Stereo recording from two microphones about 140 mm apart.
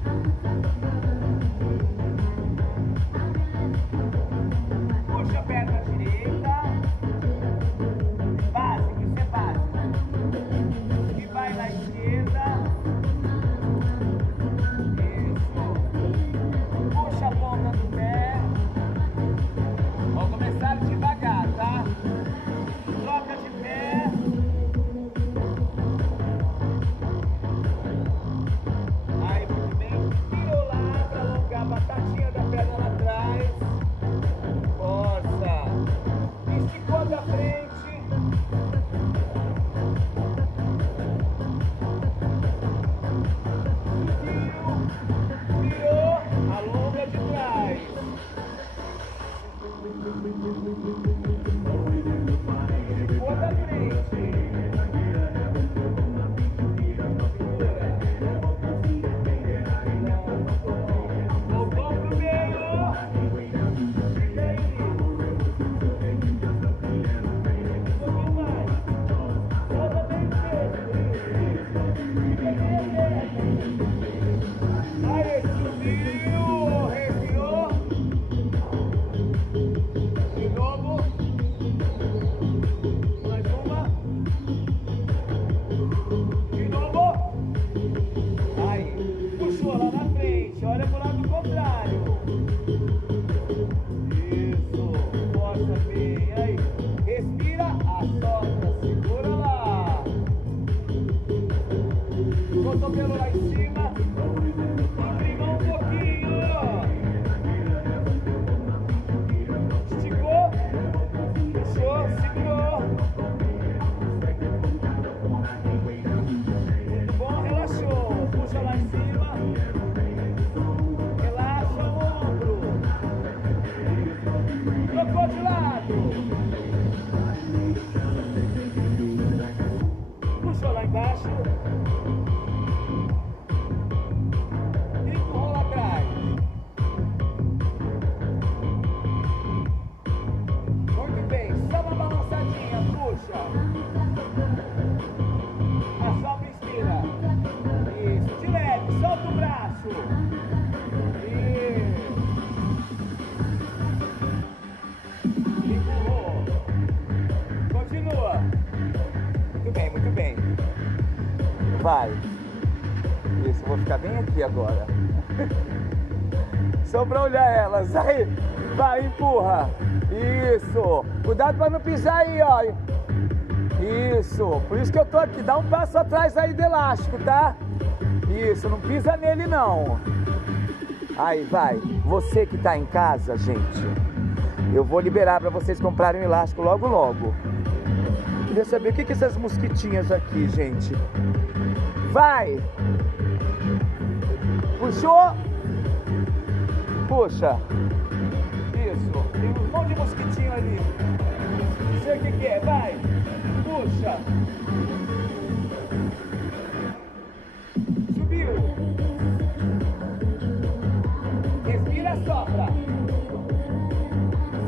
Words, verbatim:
Puxa a perna direita. Básico, isso é básico. E vai na esquerda. Isso. Puxa a ponta do pé. Vou começar devagar, tá? Troca de pé. Aí, muito bem. Virou lá para alongar a batatinha da perna lá atrás. Força. Esticou da frente. Subiu. Virou. Alonga de trás. Esticou da frente. Voltou pro meio. Fica aí. Subiu mais. Volta bem cedo. Fica aí. Aí, subiu. Respirou. De novo. Mais uma. De novo. Aí. Puxou lá na frente. Olha pro lado contrário. Isso. Força bem. Aí. Respira. Assopra. Segura lá. Cotovelo lá em cima. Imprima um pouquinho. Esticou. Puxou. Segurou. Muito bom. Relaxou. Puxa lá em cima. Relaxa o ombro. Trocou de lado. Puxou lá embaixo. Empurrou lá atrás. Muito bem. Só uma balançadinha. Puxa. Assopra e inspira. Isso. De leve. Solta o braço. Isso. Empurrou. Continua. Muito bem, muito bem. Vai. Isso, vou ficar bem aqui agora. Só pra olhar elas. Aí. Vai, empurra. Isso. Cuidado pra não pisar aí, ó. Isso. Por isso que eu tô aqui. Dá um passo atrás aí do elástico, tá? Isso. Não pisa nele, não. Aí, vai. Você que tá em casa, gente, eu vou liberar pra vocês comprarem um elástico logo, logo. Queria saber o que que essas mosquitinhas aqui, gente. Vai. Puxou. Puxa. Isso. Tem um monte de mosquitinho ali. Não sei o que que é. Vai. Puxa. Subiu. Respira, sopra.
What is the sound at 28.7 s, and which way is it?
Music, 50° right (ahead or behind).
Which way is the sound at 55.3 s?
45° right (ahead or behind).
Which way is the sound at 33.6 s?
45° right (ahead or behind).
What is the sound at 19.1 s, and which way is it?
Music, 40° right (ahead or behind).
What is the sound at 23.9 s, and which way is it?
Music, 40° right (ahead or behind).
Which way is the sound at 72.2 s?
45° right (ahead or behind).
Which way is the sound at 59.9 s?
45° right (ahead or behind).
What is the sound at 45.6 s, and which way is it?
Music, 45° right (ahead or behind).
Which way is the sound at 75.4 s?
90° right.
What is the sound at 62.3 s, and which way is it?
Music, 70° right (ahead or behind).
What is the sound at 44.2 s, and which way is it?
Music, 70° right (ahead or behind).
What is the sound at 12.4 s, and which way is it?
Music, 45° right (ahead or behind).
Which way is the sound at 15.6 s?
45° right (ahead or behind).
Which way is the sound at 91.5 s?
15° left (ahead or behind).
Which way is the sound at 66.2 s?
40° right (ahead or behind).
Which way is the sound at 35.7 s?
45° right (ahead or behind).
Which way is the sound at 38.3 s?
40° right (ahead or behind).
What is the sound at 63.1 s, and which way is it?
Music, 45° right (ahead or behind).